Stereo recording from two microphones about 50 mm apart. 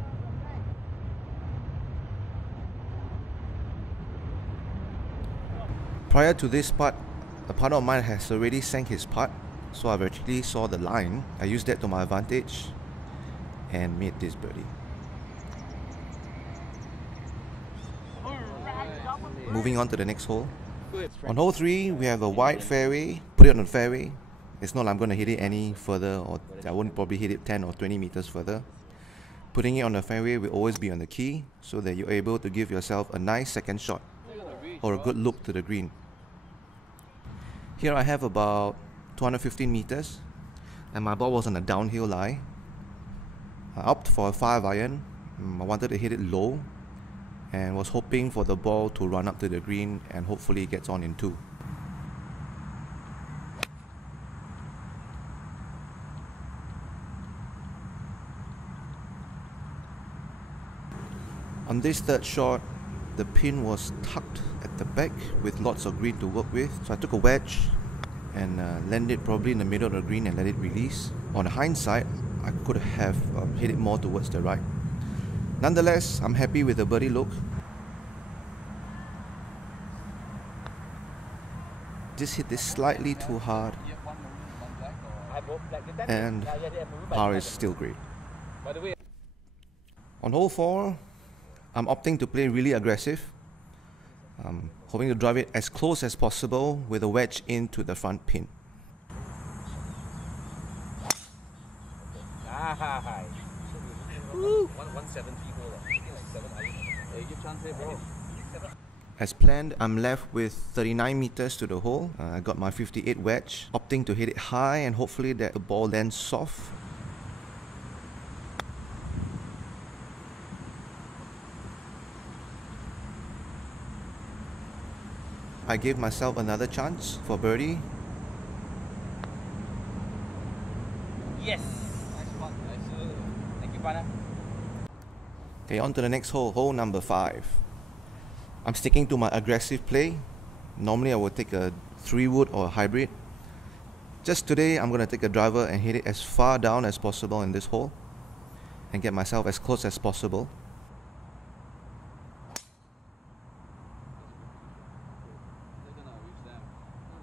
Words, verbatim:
Prior to this part, a partner of mine has already sank his part, so I've actually saw the line. I used that to my advantage and made this birdie. Moving on to the next hole. On hole three, we have a wide fairway. Put it on the fairway. It's not like I'm going to hit it any further, or I won't probably hit it ten or twenty meters further. Putting it on the fairway will always be on the key, so that you're able to give yourself a nice second shot or a good look to the green. Here I have about two hundred fifteen meters, and my ball was on a downhill lie. I opted for a five iron. I wanted to hit it low, and was hoping for the ball to run up to the green and hopefully it gets on in two. On this third shot, the pin was tucked at the back with lots of green to work with, so I took a wedge and uh, landed it probably in the middle of the green and let it release. On hindsight, I could have um, hit it more towards the right. Nonetheless, I'm happy with the birdie look. Just hit this slightly too hard, and par is still great. On hole four, I'm opting to play really aggressive. Um, hoping to drive it as close as possible with a wedge into the front pin. As planned, I'm left with thirty-nine meters to the hole. Uh, I got my fifty-eight wedge, opting to hit it high and hopefully that the ball lands soft. I gave myself another chance for birdie. Yes! Nice one, nice. Thank you, partner. Okay, on to the next hole, hole number five. I'm sticking to my aggressive play. Normally I would take a three wood or a hybrid. Just today, I'm going to take a driver and hit it as far down as possible in this hole and get myself as close as possible.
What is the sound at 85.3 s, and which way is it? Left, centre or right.
Speech, left.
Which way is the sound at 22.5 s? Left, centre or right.
Centre.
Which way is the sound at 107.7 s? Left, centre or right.
Centre.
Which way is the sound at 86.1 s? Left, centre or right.
Centre.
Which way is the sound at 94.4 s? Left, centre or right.
Centre.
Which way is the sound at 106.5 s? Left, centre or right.
Centre.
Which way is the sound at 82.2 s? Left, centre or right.
Centre.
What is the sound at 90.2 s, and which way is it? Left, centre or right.
Speech, centre.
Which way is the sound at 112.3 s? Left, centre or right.
Centre.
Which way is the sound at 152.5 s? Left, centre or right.
Centre.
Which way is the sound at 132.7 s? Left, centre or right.
Centre.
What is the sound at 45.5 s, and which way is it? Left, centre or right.
Speech, centre.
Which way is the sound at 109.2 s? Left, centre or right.
Centre.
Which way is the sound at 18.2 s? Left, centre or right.
Centre.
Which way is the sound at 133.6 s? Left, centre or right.
Centre.